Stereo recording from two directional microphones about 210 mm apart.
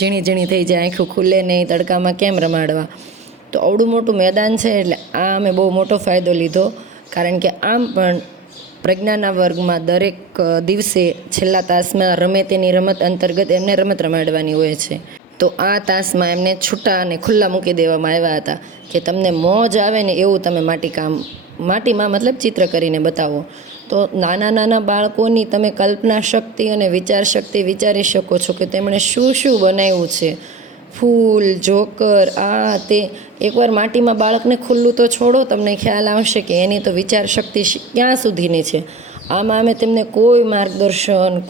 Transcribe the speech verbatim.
ઝીણી ઝીણી થઈ જાય, આંખું ખુલે નહીં, તડકામાં કેમ રમાડવા. તો આવડું મોટું મેદાન છે એટલે આ અમે બહુ મોટો ફાયદો લીધો, કારણ કે આમ પણ પ્રજ્ઞાના વર્ગમાં દરેક દિવસે છેલ્લા તાસમાં રમે તેની રમત અંતર્ગત એમને રમત રમાડવાની હોય છે. તો આ તાસમાં એમને છૂટા અને ખુલ્લા મૂકી દેવામાં આવ્યા હતા કે તમને મોજ આવે ને એવું તમે માટી કામ માટીમાં મતલબ ચિત્ર કરીને બતાવો. તો નાના નાના બાળકોની તમે કલ્પના શક્તિ અને વિચાર શક્તિ વિચારી શકો છો કે તેમણે શું શું બનાવ્યું છે. ફૂલ, જોકર, આ તે. એકવાર માટીમાં બાળકને ખુલ્લું તો છોડો, તમને ખ્યાલ આવશે કે એની તો વિચાર શક્તિ ક્યાં સુધીની છે. આમાં અમે તેમને કોઈ માર્ગદર્શન,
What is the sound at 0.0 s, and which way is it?
A woman's voice, 50° right (ahead or behind).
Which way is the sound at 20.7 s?
40° right (ahead or behind).